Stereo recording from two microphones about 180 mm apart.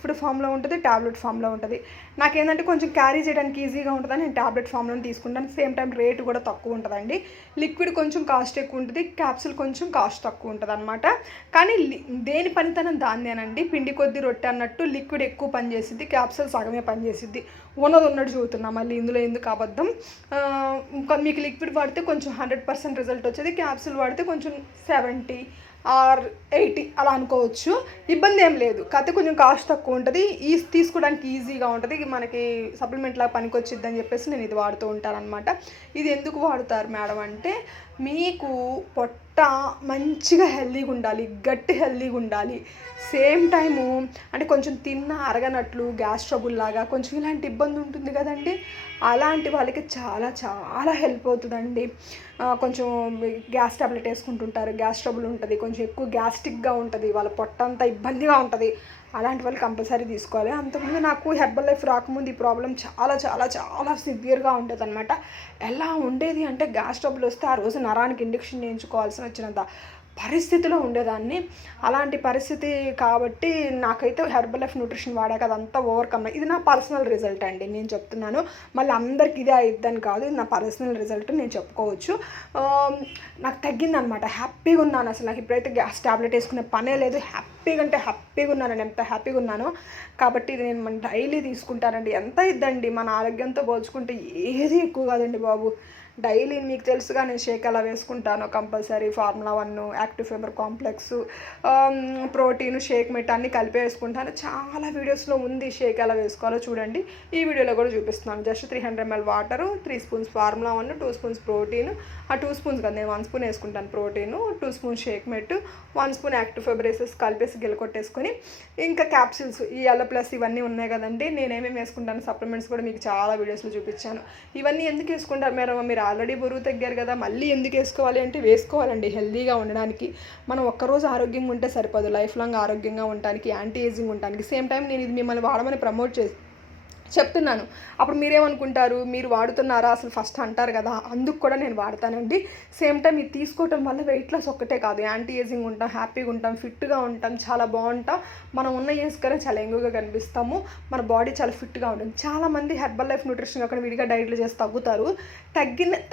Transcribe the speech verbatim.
Food ఫామ్లో ఉంటుంది, tablet ఫామ్లో ఉంటుంది. నాకేంటంటే కొంచెం క్యారీ చేయడానికి ఈజీగా ఉంటుందని నేను ట్యాబ్లెట్ ఫామ్లో తీసుకుంటాను. సేమ్ టైం రేటు కూడా తక్కువ ఉంటుందండి. లిక్విడ్ కొంచెం కాస్ట్ ఎక్కువ ఉంటుంది, క్యాప్సూల్ కొంచెం కాస్ట్ తక్కువ ఉంటుంది అనమాట. కానీ దేని పనితనం దాన్నేనండి. పిండి కొద్ది రొట్టె అన్నట్టు లిక్విడ్ ఎక్కువ పనిచేసిద్ది, క్యాప్సూల్ సగమే పనిచేసిద్ది. ఉన్నది ఉన్నట్టు చూస్తున్నాం, మళ్ళీ ఇందులో ఎందుకు అబద్ధం. మీకు లిక్విడ్ వాడితే కొంచెం హండ్రెడ్ పర్సెంట్ రిజల్ట్ వచ్చేది, క్యాప్సూల్ వాడితే కొంచెం సెవెంటీ ఆర్ ఎయిటీ అలా అనుకోవచ్చు. ఇబ్బంది ఏం లేదు, కాకపోతే కొంచెం కాస్ట్ తక్కువ ఉంటుంది, ఈ తీసుకోవడానికి ఈజీగా ఉంటుంది, మనకి సప్లిమెంట్ లాగా పనికి వచ్చిద్ది అని చెప్పేసి నేను ఇది వాడుతూ ఉంటాను అనమాట. ఇది ఎందుకు వాడుతారు మేడం అంటే, మీకు పొట్ట మంచిగా హెల్దీగా ఉండాలి, గట్టి హెల్దీగా ఉండాలి, సేమ్ టైము అంటే కొంచెం తిన్న అరగనట్లు గ్యాస్ ట్రబుల్ లాగా కొంచెం ఇలాంటి ఇబ్బంది ఉంటుంది కదండి, అలాంటి వాళ్ళకి చాలా చాలా హెల్ప్ అవుతుందండి. కొంచెం గ్యాస్ టాబ్లెట్ వేసుకుంటుంటారు, గ్యాస్ ట్రబుల్ ఉంటుంది, కొంచెం ఎక్కువ గ్యాస్ట్రిక్గా ఉంటుంది, వాళ్ళ పొట్ట అంతా ఇబ్బందిగా ఉంటుంది, అలాంటి వాళ్ళు కంపల్సరీ తీసుకోవాలి. అంతకుముందు నాకు హెర్బల్ లైఫ్ రాకముందు ఈ ప్రాబ్లం చాలా చాలా చాలా సివియర్గా ఉండేది అనమాట. ఎలా ఉండేది అంటే గ్యాస్ ట్రబుల్ వస్తే ఆ రోజు నరానికి ఇంజెక్షన్ చేయించుకోవాల్సి వచ్చినంత పరిస్థితిలో ఉండేదాన్ని. అలాంటి పరిస్థితి కాబట్టి నాకైతే హెర్బల్ లైఫ్ న్యూట్రిషన్ వాడాక అదంతా ఓవర్కమ్. ఇది నా పర్సనల్ రిజల్ట్ అండి, నేను చెప్తున్నాను. మళ్ళీ అందరికి ఇదే అయిద్దని కాదు, ఇది నా పర్సనల్ రిజల్ట్ నేను చెప్పుకోవచ్చు. నాకు తగ్గిందనమాట, హ్యాపీగా ఉన్నాను. అసలు నాకు ఇప్పుడైతే గ్యాస్ ట్యాబ్లెట్ వేసుకునే పనే లేదు, హ్యాపీగా అంటే హ్యాపీగా ఉన్నాను, ఎంత హ్యాపీగా ఉన్నాను. కాబట్టి ఇది నేను మన డైలీ తీసుకుంటానండి. ఎంత ఇద్దండి మన ఆరోగ్యంతో పోల్చుకుంటే ఏది ఎక్కువ కాదండి బాబు. డైలీ మీకు తెలుసుగా నేను షేక్ అలా వేసుకుంటాను compulsory. Formula one, active fiber complex, protein, Sheikh మెట్ అన్నీ కలిపి వేసుకుంటాను. చాలా వీడియోస్లో ఉంది షేక్ ఎలా వేసుకోవాలో చూడండి, ఈ వీడియోలో కూడా చూపిస్తున్నాను. Just three hundred ML water, three spoons formula one, two spoons protein, ఆ టూ స్పూన్స్ కదా నేను వన్ స్పూన్ వేసుకుంటాను ప్రోటీను, టూ స్పూన్స్ షేక్ మెట్, వన్ స్పూన్ యాక్టివ్ ఫైబర్ వేసేసి కలిపేసి గిలకొట్టేసుకొని ఇంకా క్యాప్సిల్స్ ఈ ఎల్ ప్లస్ ఇవన్నీ ఉన్నాయి కదండి. నేనేమేమి వేసుకుంటాను సప్లిమెంట్స్ కూడా మీకు చాలా వీడియోస్లో చూపించాను. ఇవన్నీ ఎందుకు వేసుకుంటారు మేడం, మీరు ఆల్రెడీ బరువు తగ్గారు కదా మళ్ళీ ఎందుకు వేసుకోవాలి అంటే, వేసుకోవాలండి హెల్దీగా ఉండడానికి. మనం ఒక్కరోజు ఆరోగ్యంగా ఉంటే సరిపోదు, లైఫ్ లాంగ్ ఆరోగ్యంగా ఉండడానికి, యాంటీ ఏజింగ్ ఉండడానికి. సేమ్ టైం నేను ఇది మిమ్మల్ని వాడమని ప్రమోట్ చేసి చెప్తున్నాను. అప్పుడు మీరేమనుకుంటారు, మీరు వాడుతున్నారా అసలు ఫస్ట్ అంటారు కదా, అందుకు కూడా నేను వాడతానండి. సేమ్ టైం ఇది తీసుకోవటం వల్ల వెయిట్ లాస్ ఒక్కటే కాదు, యాంటీ ఏజింగ్ ఉంటాం, హ్యాపీగా ఉంటాం, ఫిట్గా ఉంటాం, చాలా బాగుంటాం. మనం ఉన్న ఏజ్ కన్నా చాలా యంగ్గా కనిపిస్తాము, మన బాడీ చాలా ఫిట్గా ఉంటుంది. చాలామంది హెర్బల్ లైఫ్ న్యూట్రిషన్ అక్కడ విడిగా డైట్లు చేసి తగ్గుతారు. తగ్గిన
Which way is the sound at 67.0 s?
5° right (ahead or behind).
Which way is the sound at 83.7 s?
5° left (ahead or behind).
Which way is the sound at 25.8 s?
5° left (ahead or behind).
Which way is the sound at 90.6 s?
Centre (ahead or behind).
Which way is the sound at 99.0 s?
10° left (ahead or behind).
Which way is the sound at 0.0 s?
5° left (ahead or behind).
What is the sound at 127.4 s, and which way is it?
Speech, 35° left (ahead or behind).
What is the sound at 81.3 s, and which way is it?
A woman's voice, 5° left (ahead or behind).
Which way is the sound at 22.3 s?
5° right (ahead or behind).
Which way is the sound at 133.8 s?
20° left (ahead or behind).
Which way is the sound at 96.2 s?
15° left (ahead or behind).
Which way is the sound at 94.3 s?
10° right (ahead or behind).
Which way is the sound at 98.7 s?
5° right (ahead or behind).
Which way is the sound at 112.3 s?
10° left (ahead or behind).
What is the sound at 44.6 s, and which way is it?
A woman's voice, centre (ahead or behind).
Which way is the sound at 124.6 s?
10° left (ahead or behind).